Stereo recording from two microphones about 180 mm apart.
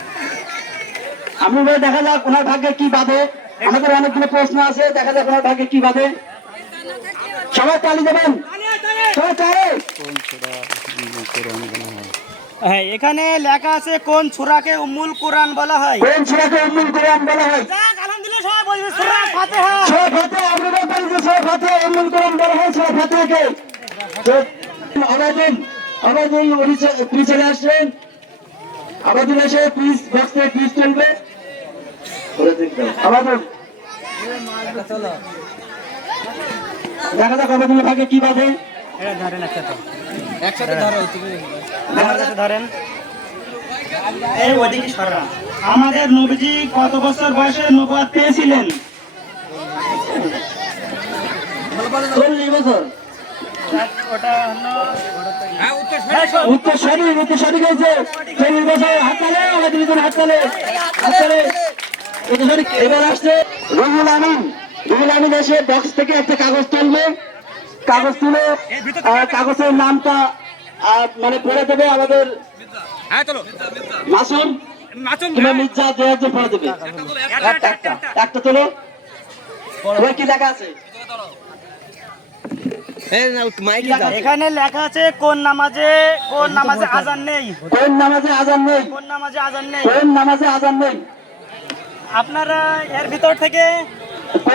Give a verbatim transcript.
আমি দেখা যাক ওনার ভাগ্যে কি বাঁধে। আমাদের অনেকগুলো প্রশ্ন আছে, দেখা যাক ওনার ভাগ্যে কি বাঁধে। সবাই তালি দেবেন, সবাই তালে। হ্যাঁ, এখানে লেখা আছে কোন সূরাকে উম্মুল কুরআন বলা হয়? কোন সূরাকে উম্মুল কুরআন বলা হয়? যাক আলহামদুলিল্লাহ, সবাই বলবে সূরা ফাতিহা। সূরা ফাতিহা, আপনারা বলেন যে সূরা ফাতিহা উম্মুল কুরআন বলা হয়। সূরা ফাতিহাকে আবাদিন আবাদিন উনি চলে আসছেন। আবাদিন এসে প্লিজ বক্সে প্লিজ চলবে। আবাদিন দেখা যাক আবাদিনের ভাগে কি বাঁধে। এটা ধরেন একসাথে, একসাথে ধরো, তুমি একসাথে ধরেন। এই ওদিকে সরা। আমাদের নবীজি কত বছর বয়সে নবুয়ত পেয়েছিলেন? চল্লিশ বছর। ওটা হলো হ্যাঁ, উত্তর সঠিক। উত্তর সঠিক, উত্তর সঠিক হয়েছে। চল্লিশ বছর। হাত তালে, আমাদের জন্য হাত তালে, হাত তালে। উত্তর সঠিক। এবার আসছে রুহুল আমিন। রুহুল আমিন এসে বক্স থেকে একটা কাগজ তুলবে। কাগজ তুলে কাগজের নামটা মানে পড়ে দেবে আমাদের মাসুম কিংবা মির্জা, যে একজন পড়ে দেবে। একটা তোলো। কি লেখা আছে? এখানে লেখা আছে কোন নামাজে কোন নামাজে আজান নেই? কোন নামাজে আজান নেই? কোন নামাজে আজান নেই? কোন নামাজে আজান নেই? আপনারা এর ভিতর থেকে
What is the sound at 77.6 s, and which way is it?
A man's voice, 45° right (ahead or behind).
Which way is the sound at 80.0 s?
45° right (ahead or behind).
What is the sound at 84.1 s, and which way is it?
Speech, 15° right (ahead or behind).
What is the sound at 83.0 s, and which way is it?
A man's voice, 50° right (ahead or behind).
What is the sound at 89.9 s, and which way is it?
A man's voice, 55° right (ahead or behind).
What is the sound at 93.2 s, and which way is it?
A man's voice, 20° left (ahead or behind).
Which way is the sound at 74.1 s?
35° right (ahead or behind).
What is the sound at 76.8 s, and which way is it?
Speech, 60° left (ahead or behind).